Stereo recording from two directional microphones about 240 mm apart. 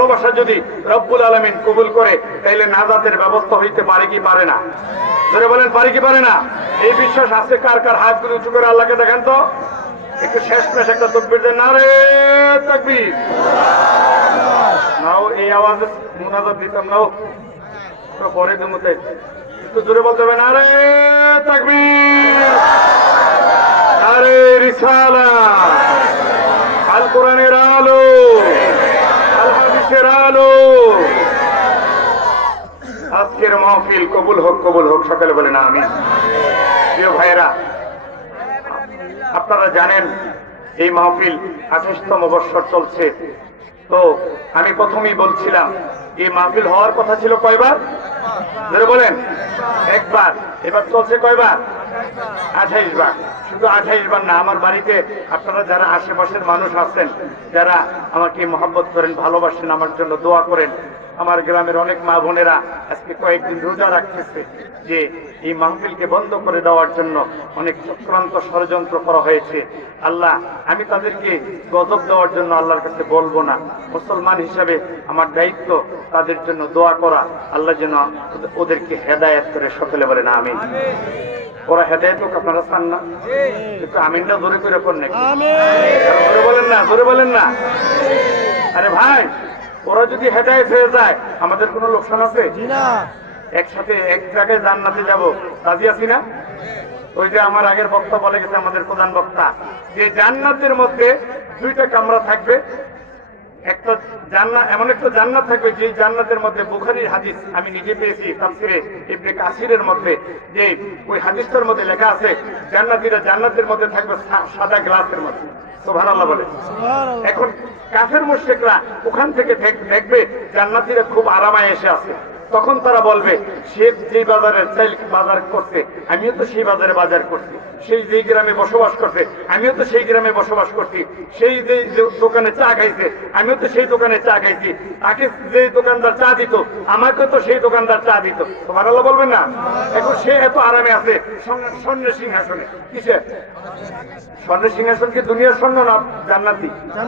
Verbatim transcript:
ভালোবাসা যদি রব্বুল আলামিন কবুল করে তাহলে নাজাতের ব্যবস্থা হইতে পারে কি পারে না? ধরে বলেন পারে কি পারে না? এই বিশ্বাস আছে কার কার? হাতগুলো উঁচু করে আল্লাহকে দেখেন তো একটু। শেষ পেশ একটা তাকবীর দেন, নারে তাকবীর। নাও এই আওয়াজে মুনাজাত দিতাম নাও তো পরে দিমতে একটু জোরে বলতে হবে, নারে তাকবীর, নারে রিসালাত, আল কোরআনের আলো, আল হাদিসের আলো। আজকের মাহফিল কবুল হোক, কবুল হোক, সকালে বলেন আমিন। প্রিয় ভাইরা, আপনারা জানেন এই মাহফিল আঠাশতম বৎসর চলছে। তো আমি প্রথমেই বলছিলাম এই মাহফিল হওয়ার কথা ছিল কয়বার? ধরে বলেন একবার। এবার চলছে কয়বার? আঠাইশ বার। শুধু আঠাইশ বার না, আমার বাড়িতে আপনারা যারা আশেপাশের মানুষ আছেন, যারা আমাকে মহব্বত করেন, ভালোবাসেন, আমার জন্য দোয়া করেন, আমার গ্রামের অনেক মা বোনেরা আজকে কয়েকদিন রোজা রাখতেছে যে এই মাহফিলকে বন্ধ করে দেওয়ার জন্য অনেক চক্রান্ত ষড়যন্ত্র করা হয়েছে। আল্লাহ, আমি তাদেরকে গজব দেওয়ার জন্য আল্লাহর কাছে বলবো না, মুসলমান হিসাবে আমার দায়িত্ব তাদের জন্য দোয়া করা, আল্লাহ যেন ওদেরকে হেদায়েত করে। সকলে বলেন আমিন। ওরা হেদায়েত হোক, আপনারা চান না? একটু আমিনটা জোরে করে পড়েন, জোরে বলেন না, জোরে বলেন না। আরে ভাই, ওরা যদি হেদায়েত হয়ে যায় আমাদের কোনো লোকসান আছে? একসাথে এক জায়গায় জান্নাতে যাব, রাজি আছি না? ওই যে আমার আগের বক্তা বলে গেছে, আমাদের প্রধান বক্তা, যে জান্নাতের মধ্যে দুইটা কামরা থাকবে। একটা জান্নাত, এমন একটা জান্নাত থাকবে যে জান্নাতের মধ্যে, বুখারীর হাদিস আমি নিজে পেয়েছি তাফসীরে ইবনে কাসিরের মধ্যে, যে ওই হাদিসটার মধ্যে লেখা আছে জান্নাতীরা জান্নাতের মধ্যে থাকবে সাদা গ্লাসের মধ্যে। সুবহানাল্লাহ বলে। এখন কাফের মুশরিকরা ওখান থেকে দেখবে জান্নাতীরা খুব আরামায় এসে আছে, তখন তারা বলবে, সে যে বাজারের চাইল বাজার করছে আমিও তো সেই বাজারে বাজার করছি, সেই যে গ্রামে বসবাস করছে আমিও তো সেই গ্রামে বসবাস করছি, সেই যে দোকানে চা খাইছে আমিও তো সেই দোকানে চা খাইছি, তাকে যে দোকানদার চা দিত আমাকে তো সেই দোকানদার চা দিত। সুবহানাল্লাহ বলবেন না? এখন সে এত আরামে আছে স্বর্ণের সিংহাসনে। কিসে স্বর্ণের সিংহাসন? কি দুনিয়ার স্বর্ণ না জান্নাতি?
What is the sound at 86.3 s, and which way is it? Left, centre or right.
A man's voice, left.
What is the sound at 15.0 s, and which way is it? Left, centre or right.
A man's voice, left.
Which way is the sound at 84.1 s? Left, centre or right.
Left.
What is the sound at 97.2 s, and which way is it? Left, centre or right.
A man's voice, left.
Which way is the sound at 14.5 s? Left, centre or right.
Left.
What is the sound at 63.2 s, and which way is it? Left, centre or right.
A man's voice, left.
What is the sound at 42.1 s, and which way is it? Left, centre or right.
A man's voice, left.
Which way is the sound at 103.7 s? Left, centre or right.
Left.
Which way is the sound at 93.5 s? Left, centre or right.
Left.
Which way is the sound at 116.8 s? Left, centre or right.
Right.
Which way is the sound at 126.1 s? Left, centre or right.
Left.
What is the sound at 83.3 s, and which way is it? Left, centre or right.
Speech, centre.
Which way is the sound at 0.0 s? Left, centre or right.
Left.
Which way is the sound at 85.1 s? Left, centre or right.
Right.